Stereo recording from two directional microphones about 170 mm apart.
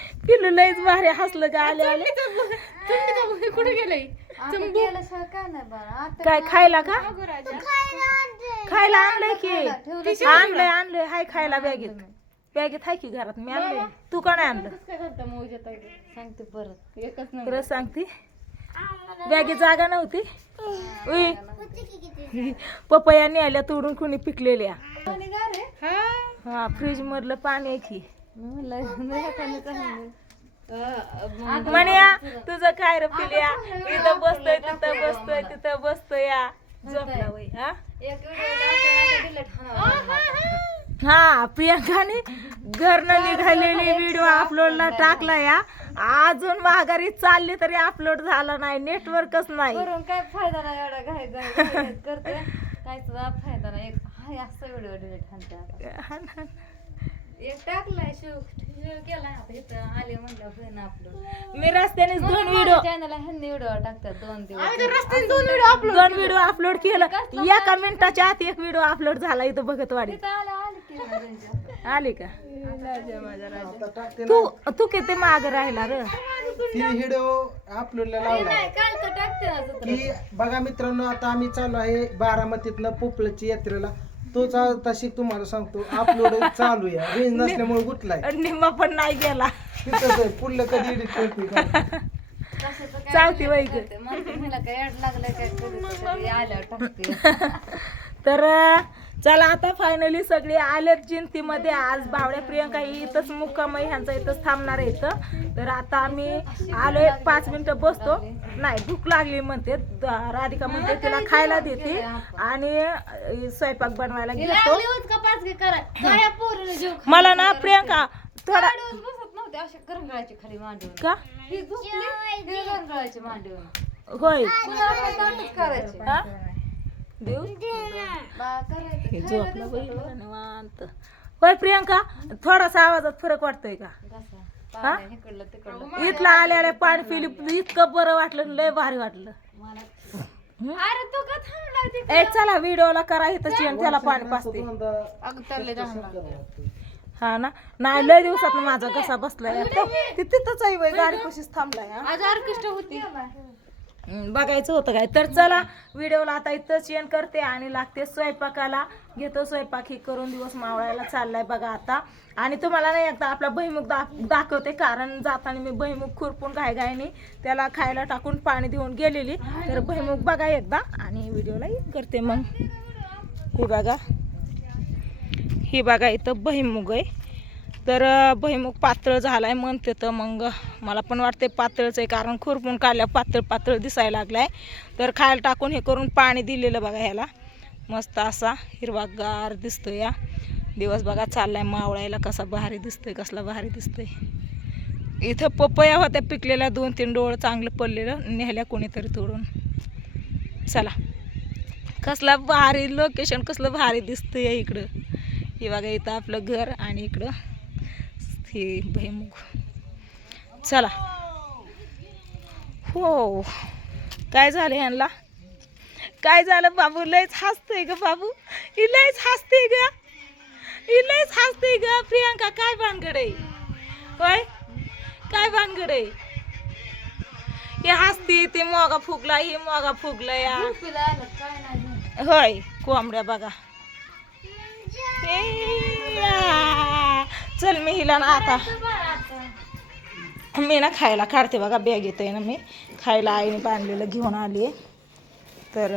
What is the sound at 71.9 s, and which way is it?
Speech, 15° right (ahead or behind).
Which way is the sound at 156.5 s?
5° left (ahead or behind).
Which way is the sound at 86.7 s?
10° right (ahead or behind).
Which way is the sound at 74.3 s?
20° right (ahead or behind).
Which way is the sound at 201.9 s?
5° right (ahead or behind).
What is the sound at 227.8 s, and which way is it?
Speech, 10° right (ahead or behind).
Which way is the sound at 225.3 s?
5° right (ahead or behind).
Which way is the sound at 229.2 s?
10° right (ahead or behind).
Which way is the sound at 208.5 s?
10° right (ahead or behind).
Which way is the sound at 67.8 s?
15° right (ahead or behind).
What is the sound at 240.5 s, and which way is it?
A woman's voice, 10° right (ahead or behind).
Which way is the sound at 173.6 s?
25° left (ahead or behind).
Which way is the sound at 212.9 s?
20° right (ahead or behind).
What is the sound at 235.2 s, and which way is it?
Baby cry, 15° right (ahead or behind).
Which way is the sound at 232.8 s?
5° right (ahead or behind).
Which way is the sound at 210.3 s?
5° right (ahead or behind).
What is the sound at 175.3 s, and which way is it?
A woman's voice, 5° right (ahead or behind).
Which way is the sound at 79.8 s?
15° left (ahead or behind).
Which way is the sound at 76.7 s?
Centre (ahead or behind).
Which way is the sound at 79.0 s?
35° right (ahead or behind).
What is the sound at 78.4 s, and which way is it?
A child's voice, 90° right.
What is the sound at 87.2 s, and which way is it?
Speech, 10° right (ahead or behind).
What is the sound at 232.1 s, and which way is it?
A woman's voice, 15° right (ahead or behind).